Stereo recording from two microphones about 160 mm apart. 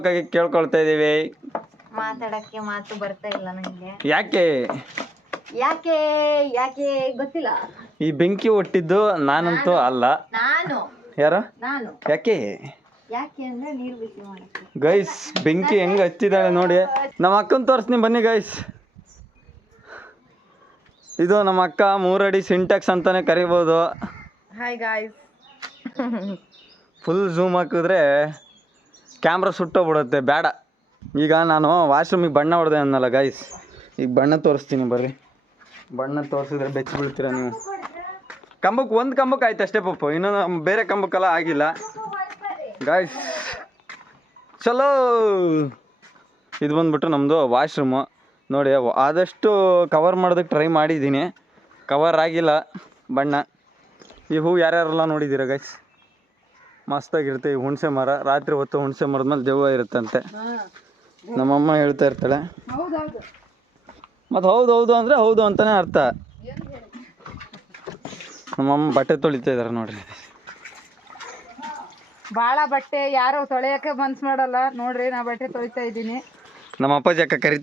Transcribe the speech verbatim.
ಕೇಳ್ಕೊಳ್ತಾ ಇದೀವಿ. ಮಾತಾಡಕ್ಕೆ ಮಾತು ಬರ್ತಾ ಇಲ್ಲ ನಂಗೆ. ಯಾಕೆ ಯಾಕೆ ಯಾಕೆ ಗೊತ್ತಿಲ್ಲ. ಈ ಬೆಂಕಿ ಒಟ್ಟಿದ್ದು ನಾನಂತೂ ಅಲ್ಲ. ನಾನು ಯಾರ ನಾನು ಯಾಕೆ ಯಾಕೆ ಅಂದ್ರೆ ನೀರು ಬಿಸಿ ಮಾಡಕ್ಕೆ. ಗೈಸ್ ಬೆಂಕಿ ಹೆಂಗ ಹಚ್ಚಿದಾಳೆ ನೋಡಿ. ನಮ್ಮ ಅಕ್ಕನ ತೋರಿಸ್ತೀನಿ ಬನ್ನಿ ಗೈಸ್. ಇದು ನಮ್ಮ ಅಕ್ಕ ಮೂರಡಿ ಸಿಂಟೆಕ್ಸ್ ಅಂತಾನೆ ಕರಿಬಹುದು. Hi guys. ಫುಲ್ ಝೂಮ್ ಹಾಕಿದ್ರೆ ಕ್ಯಾಮ್ರಾ ಸುಟ್ಟೋಗ್ಬಿಡುತ್ತೆ, ಬೇಡ. ಈಗ ನಾನು ವಾಶ್ರೂಮಿಗೆ ಬಣ್ಣ ಹೊಡೆದೆ ಅನ್ನಲ್ಲ ಗೈಸ್, ಈಗ ಬಣ್ಣ ತೋರಿಸ್ತೀನಿ ಬರ್ರಿ. ಬಣ್ಣ ತೋರಿಸಿದ್ರೆ ಬೆಚ್ಚಿ ಬೀಳ್ತೀರ ನೀವು. ಕಂಬಕ್ಕೆ ಒಂದು ಕಂಬಕ್ಕೆ ಆಯ್ತು ಅಷ್ಟೇ ಪಪ್ಪು, ಇನ್ನೊಂದು ಬೇರೆ ಕಂಬಕ್ಕೆಲ್ಲ ಆಗಿಲ್ಲ ಗಾಯ್ಸ್. ಚಲೋ. ಇದು ಬಂದ್ಬಿಟ್ಟು ನಮ್ಮದು ವಾಶ್ರೂಮು ನೋಡಿ. ಆದಷ್ಟು ಕವರ್ ಮಾಡೋದಕ್ಕೆ ಟ್ರೈ ಮಾಡಿದ್ದೀನಿ, ಕವರ್ ಆಗಿಲ್ಲ ಬಣ್ಣ. ಈ ಹೂ ಯಾರ್ಯಾರೆಲ್ಲ ನೋಡಿದ್ದೀರಾ ಗೈಸ್, ಮಸ್ತಾಗಿರುತ್ತೆ. ಈ ಹುಣಸೆ ಮರ ರಾತ್ರಿ ಹೊತ್ತು ಹುಣಸೆ ಮರದ ಮೇಲೆ ದೆವ್ವ ಇರುತ್ತಂತೆ ನಮ್ಮಮ್ಮ ಹೇಳ್ತಾ ಇರ್ತಾಳೆ. ಮತ್ತು ಹೌದು ಹೌದು ಅಂದರೆ ಹೌದು ಅಂತಲೇ ಅರ್ಥ. ನಮ್ಮಮ್ಮ ಬಟ್ಟೆ ತೊಳಿತಾ ಇದ್ದಾರೆ ನೋಡ್ರಿ. ಭಾಳ ಬಟ್ಟೆ ಯಾರು ತೊಳೆಯೋಕ್ಕೆ ಮನ್ಸು ಮಾಡಲ್ಲ ನೋಡ್ರಿ, ನಾ ಬಟ್ಟೆ ತೊಳಿತಾ ಇದ್ದೀನಿ. ನಮ್ಮ ಅಪ್ಪಾಜಿ ಅಕ್ಕ ಕರಿತಾ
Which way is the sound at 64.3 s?
30° right (ahead or behind).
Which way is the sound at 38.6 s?
10° left (ahead or behind).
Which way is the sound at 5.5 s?
Centre (ahead or behind).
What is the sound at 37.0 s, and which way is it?
Speech, 25° left (ahead or behind).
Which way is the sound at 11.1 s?
15° right (ahead or behind).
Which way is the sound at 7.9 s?
5° right (ahead or behind).